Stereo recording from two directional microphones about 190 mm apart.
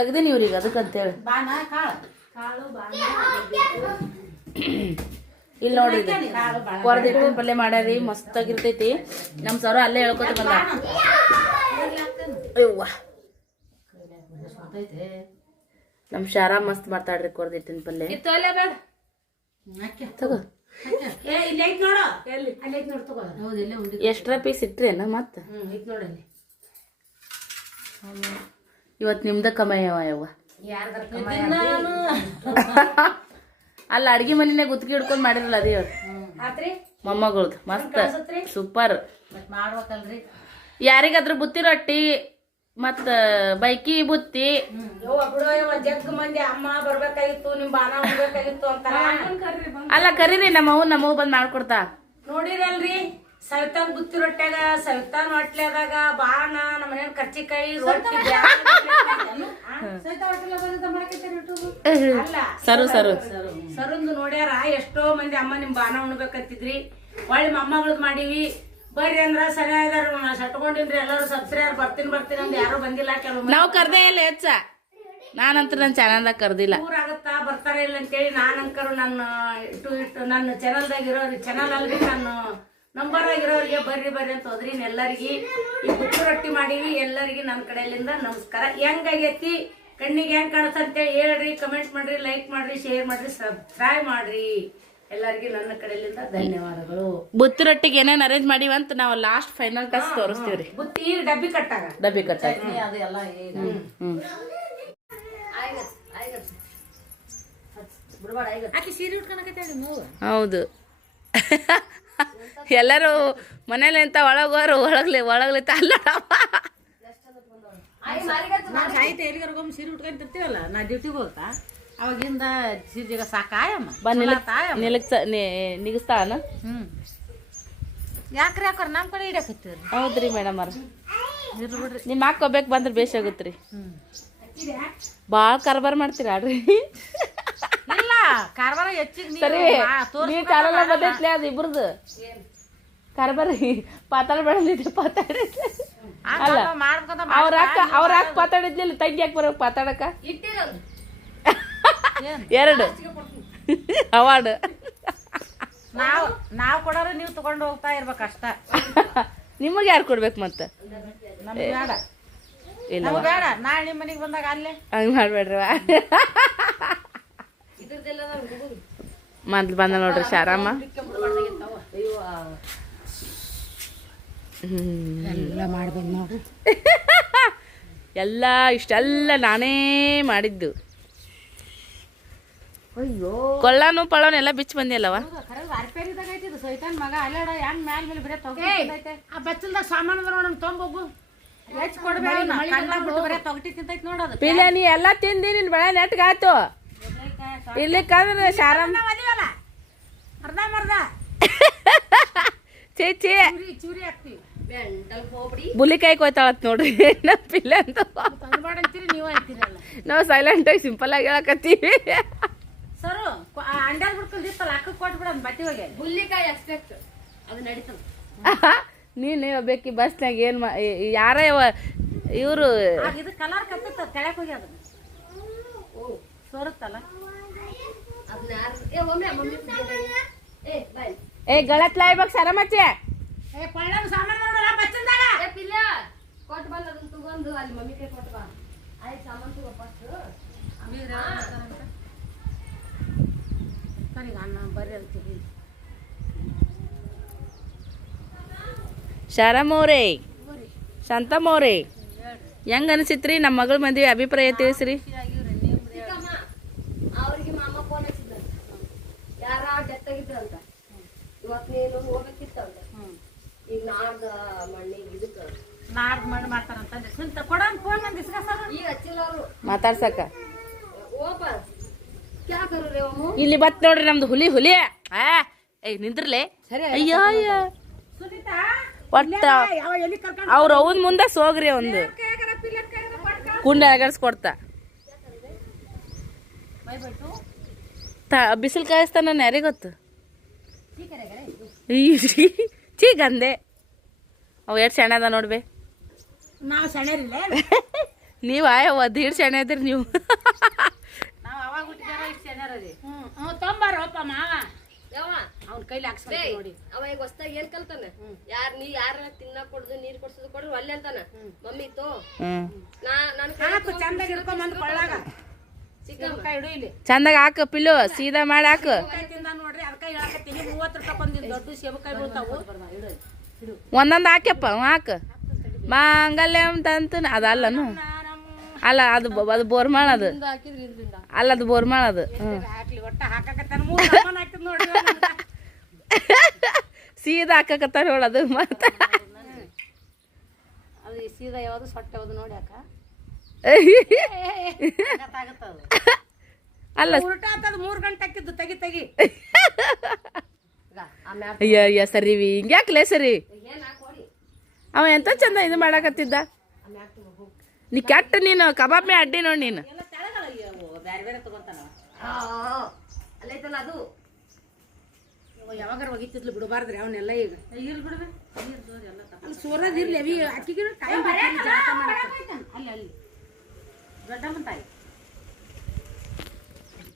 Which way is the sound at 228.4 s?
50° left (ahead or behind).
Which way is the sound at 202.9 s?
5° left (ahead or behind).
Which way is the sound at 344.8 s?
10° left (ahead or behind).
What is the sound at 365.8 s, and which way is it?
Speech, 70° right (ahead or behind).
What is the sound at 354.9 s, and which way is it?
A woman's voice, 15° left (ahead or behind).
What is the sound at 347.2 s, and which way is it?
Speech, 10° right (ahead or behind).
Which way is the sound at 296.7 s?
25° right (ahead or behind).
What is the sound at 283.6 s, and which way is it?
Speech, 25° right (ahead or behind).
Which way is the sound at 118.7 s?
50° right (ahead or behind).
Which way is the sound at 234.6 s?
70° right (ahead or behind).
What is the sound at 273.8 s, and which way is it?
A woman's voice, 10° left (ahead or behind).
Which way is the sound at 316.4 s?
10° right (ahead or behind).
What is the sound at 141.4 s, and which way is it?
A woman's voice, 5° left (ahead or behind).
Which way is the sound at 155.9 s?
10° left (ahead or behind).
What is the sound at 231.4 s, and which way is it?
A woman's voice, 15° left (ahead or behind).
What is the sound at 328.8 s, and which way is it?
Speech, 5° left (ahead or behind).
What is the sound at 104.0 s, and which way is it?
Speech, 10° left (ahead or behind).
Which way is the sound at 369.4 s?
65° right (ahead or behind).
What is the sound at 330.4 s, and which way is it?
A woman's voice, 25° right (ahead or behind).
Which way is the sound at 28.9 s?
15° left (ahead or behind).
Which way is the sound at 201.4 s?
Centre (ahead or behind).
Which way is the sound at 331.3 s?
5° left (ahead or behind).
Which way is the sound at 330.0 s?
5° left (ahead or behind).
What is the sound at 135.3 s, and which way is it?
A woman's voice, centre (ahead or behind).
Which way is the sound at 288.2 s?
10° right (ahead or behind).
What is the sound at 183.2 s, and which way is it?
Speech, 20° left (ahead or behind).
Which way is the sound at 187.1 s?
Centre (ahead or behind).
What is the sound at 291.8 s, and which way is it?
Speech, 10° right (ahead or behind).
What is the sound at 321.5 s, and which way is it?
A man's voice, 15° right (ahead or behind).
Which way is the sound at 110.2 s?
Centre (ahead or behind).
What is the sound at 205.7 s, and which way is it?
A woman's voice, 10° left (ahead or behind).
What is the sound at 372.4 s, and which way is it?
A woman's voice, 30° right (ahead or behind).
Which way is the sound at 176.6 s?
15° left (ahead or behind).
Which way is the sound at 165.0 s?
5° left (ahead or behind).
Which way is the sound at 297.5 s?
Centre (ahead or behind).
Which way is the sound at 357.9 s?
10° left (ahead or behind).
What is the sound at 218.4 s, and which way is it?
A woman's voice, 10° left (ahead or behind).